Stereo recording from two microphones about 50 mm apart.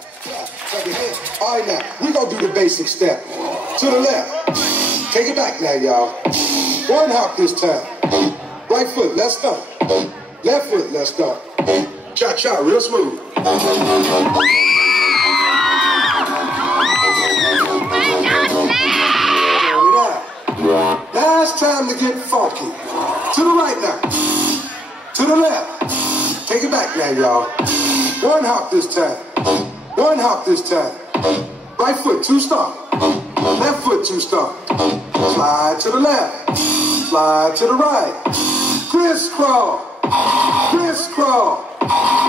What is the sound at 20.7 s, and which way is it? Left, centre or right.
Music, right.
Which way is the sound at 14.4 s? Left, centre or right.
Centre.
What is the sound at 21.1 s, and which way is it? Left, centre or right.
A man's voice, right.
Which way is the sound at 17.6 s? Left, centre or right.
Right.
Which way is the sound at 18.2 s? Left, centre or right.
Centre.